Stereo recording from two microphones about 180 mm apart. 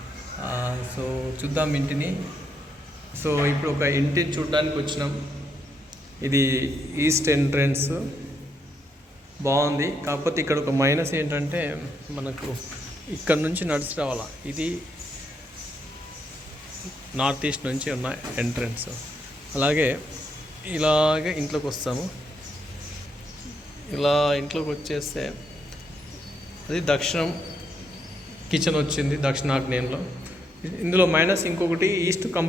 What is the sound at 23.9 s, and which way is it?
A man's voice, centre (ahead or behind).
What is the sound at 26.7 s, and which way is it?
A man's voice, 5° left (ahead or behind).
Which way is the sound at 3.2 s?
15° right (ahead or behind).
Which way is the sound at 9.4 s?
15° right (ahead or behind).